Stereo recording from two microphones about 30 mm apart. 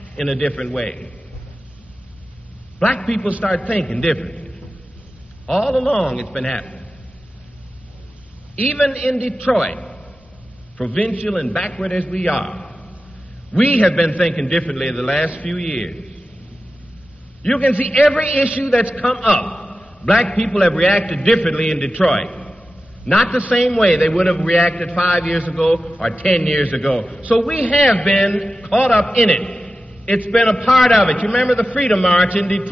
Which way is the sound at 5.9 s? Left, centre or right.
Left.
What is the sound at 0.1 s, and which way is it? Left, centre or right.
A man's voice, left.